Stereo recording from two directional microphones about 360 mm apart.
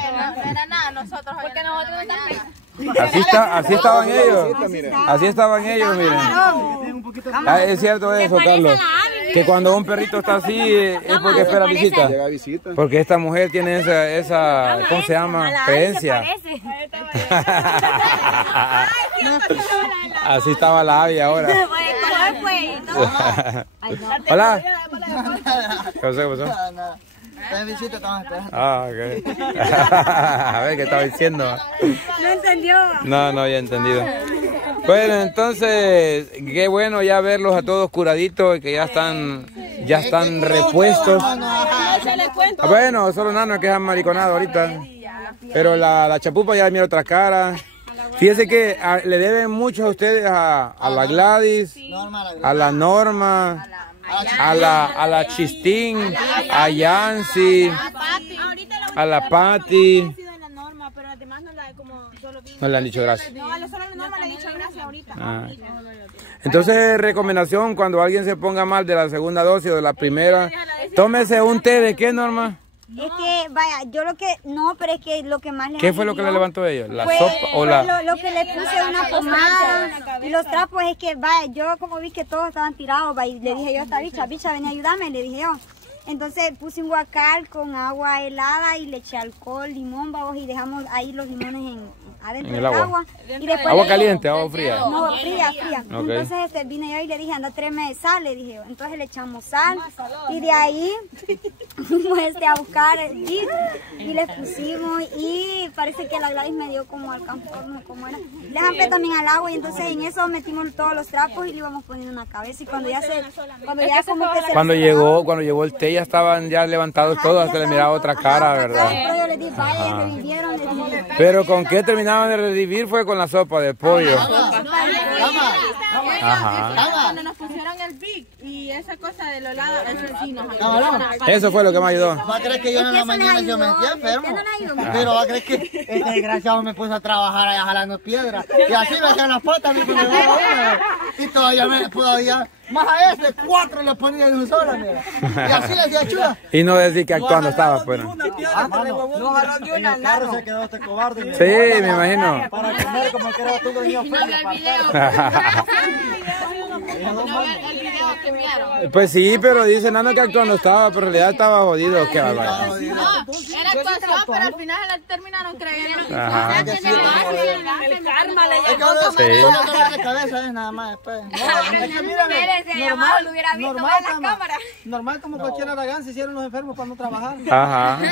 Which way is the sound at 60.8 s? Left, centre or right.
Right.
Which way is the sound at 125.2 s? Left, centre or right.
Centre.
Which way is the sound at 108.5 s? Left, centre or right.
Centre.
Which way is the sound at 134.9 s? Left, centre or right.
Centre.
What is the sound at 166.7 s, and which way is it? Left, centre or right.
A woman's voice, left.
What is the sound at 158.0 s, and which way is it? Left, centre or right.
A man's voice, centre.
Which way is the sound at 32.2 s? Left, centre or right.
Left.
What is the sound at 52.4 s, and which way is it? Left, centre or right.
Speech, centre.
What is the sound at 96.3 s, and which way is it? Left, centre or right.
Speech, centre.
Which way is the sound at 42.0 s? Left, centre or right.
Centre.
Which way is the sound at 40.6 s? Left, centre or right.
Centre.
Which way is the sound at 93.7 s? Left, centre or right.
Centre.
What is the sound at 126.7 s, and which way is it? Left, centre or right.
Speech, centre.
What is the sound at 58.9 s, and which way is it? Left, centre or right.
Speech, centre.